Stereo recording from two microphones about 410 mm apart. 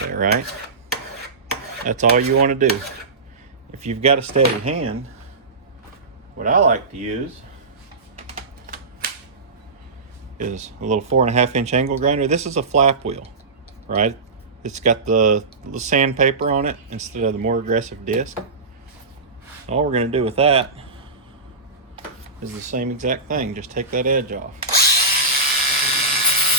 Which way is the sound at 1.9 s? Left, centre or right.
Centre.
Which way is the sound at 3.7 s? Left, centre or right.
Centre.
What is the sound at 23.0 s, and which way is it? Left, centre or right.
Speech, centre.